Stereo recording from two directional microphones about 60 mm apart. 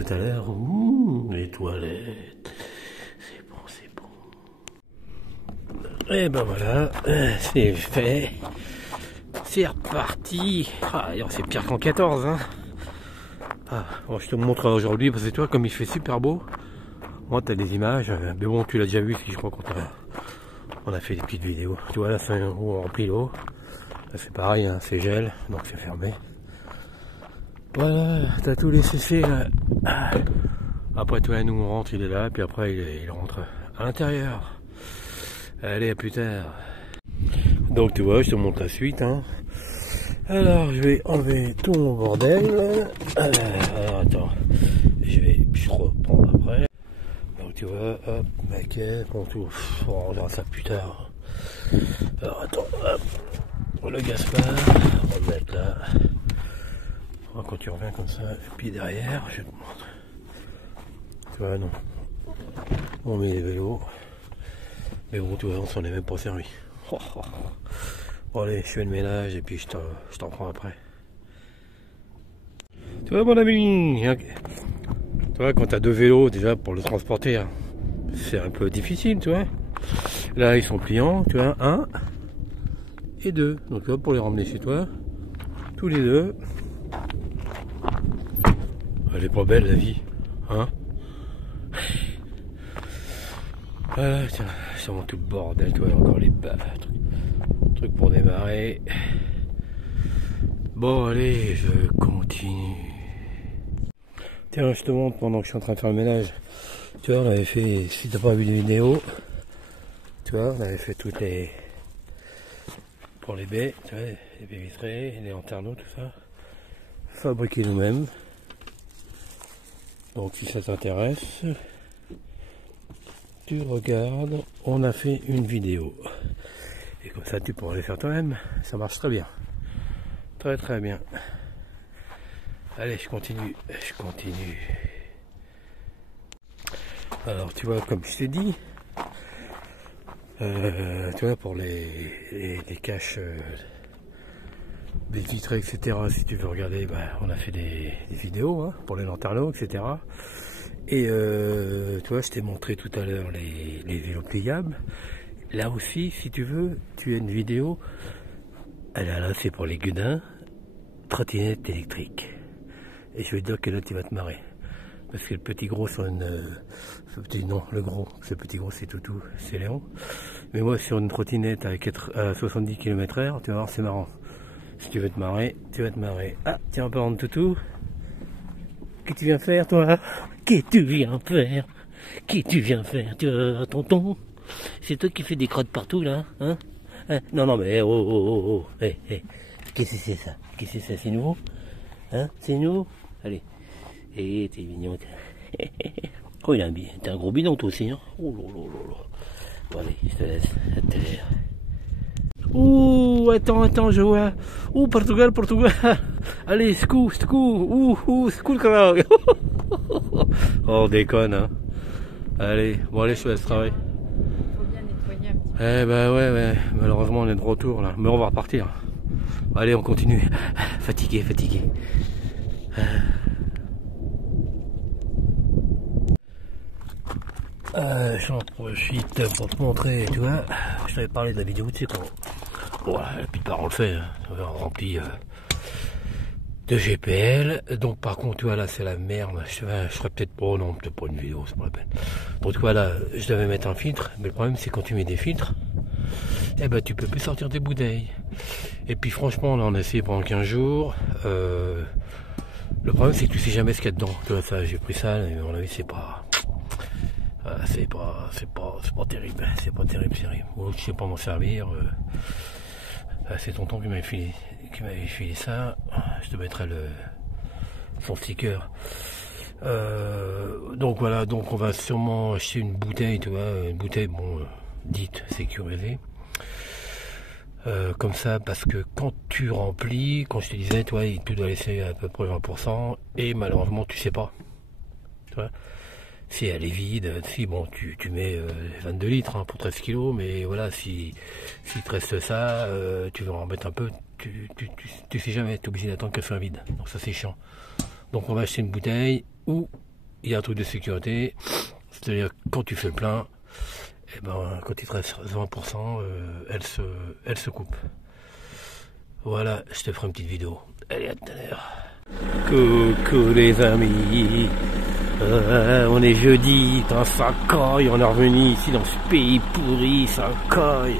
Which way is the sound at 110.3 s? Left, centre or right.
Right.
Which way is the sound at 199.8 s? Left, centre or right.
Right.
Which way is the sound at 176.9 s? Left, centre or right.
Right.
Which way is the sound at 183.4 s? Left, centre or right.
Centre.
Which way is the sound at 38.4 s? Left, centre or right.
Centre.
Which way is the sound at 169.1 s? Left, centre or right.
Right.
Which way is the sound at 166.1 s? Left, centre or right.
Right.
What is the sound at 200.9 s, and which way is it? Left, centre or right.
Speech, centre.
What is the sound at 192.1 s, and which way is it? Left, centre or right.
Speech, right.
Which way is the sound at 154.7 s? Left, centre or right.
Right.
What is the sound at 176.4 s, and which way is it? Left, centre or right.
Speech, right.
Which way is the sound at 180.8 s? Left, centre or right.
Right.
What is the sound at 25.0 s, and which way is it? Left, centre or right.
A man's voice, left.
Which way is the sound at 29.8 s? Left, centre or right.
Left.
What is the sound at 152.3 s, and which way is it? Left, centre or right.
Speech, right.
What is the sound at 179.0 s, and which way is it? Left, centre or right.
Speech, right.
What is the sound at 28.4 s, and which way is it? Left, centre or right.
Speech, left.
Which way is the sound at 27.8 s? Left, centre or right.
Left.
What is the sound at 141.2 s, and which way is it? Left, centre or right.
Speech, right.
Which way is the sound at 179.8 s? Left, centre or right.
Right.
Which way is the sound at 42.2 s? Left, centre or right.
Right.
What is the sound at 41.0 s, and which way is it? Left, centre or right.
Speech, right.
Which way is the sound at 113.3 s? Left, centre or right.
Right.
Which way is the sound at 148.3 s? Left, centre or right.
Right.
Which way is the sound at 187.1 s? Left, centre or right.
Right.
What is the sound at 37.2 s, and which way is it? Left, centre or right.
Boat, right.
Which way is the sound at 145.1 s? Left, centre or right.
Right.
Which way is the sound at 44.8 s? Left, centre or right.
Centre.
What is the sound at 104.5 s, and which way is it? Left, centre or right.
A man's voice, right.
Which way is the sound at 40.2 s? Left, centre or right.
Right.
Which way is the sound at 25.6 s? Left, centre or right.
Left.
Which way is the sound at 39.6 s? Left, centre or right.
Right.